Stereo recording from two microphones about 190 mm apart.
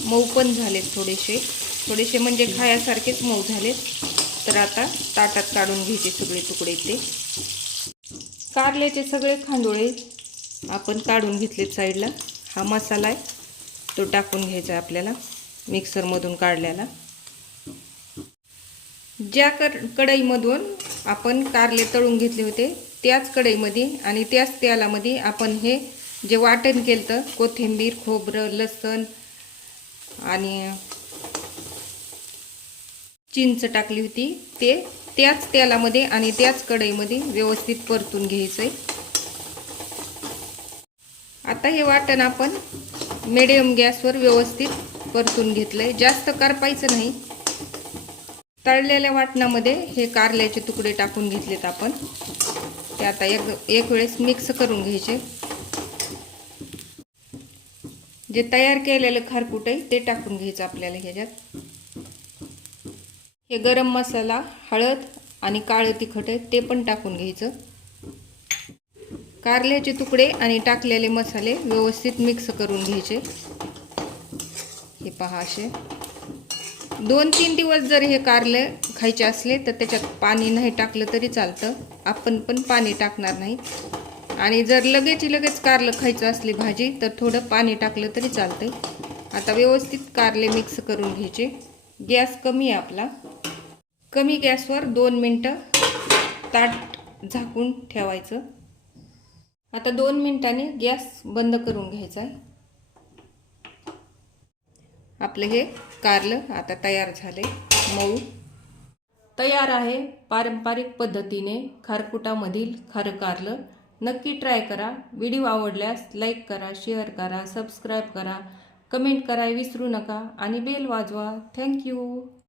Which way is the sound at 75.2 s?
50° left (ahead or behind).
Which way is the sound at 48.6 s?
50° left (ahead or behind).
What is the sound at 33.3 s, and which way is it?
Stir, 50° left (ahead or behind).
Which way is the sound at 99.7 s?
30° left (ahead or behind).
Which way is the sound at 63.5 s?
30° left (ahead or behind).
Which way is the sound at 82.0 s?
50° left (ahead or behind).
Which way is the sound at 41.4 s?
50° left (ahead or behind).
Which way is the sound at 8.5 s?
25° left (ahead or behind).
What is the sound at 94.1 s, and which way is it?
A woman's voice, 45° left (ahead or behind).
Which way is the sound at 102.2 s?
30° left (ahead or behind).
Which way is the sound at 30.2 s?
55° left (ahead or behind).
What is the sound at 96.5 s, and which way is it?
Speech, 45° left (ahead or behind).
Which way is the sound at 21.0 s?
55° left (ahead or behind).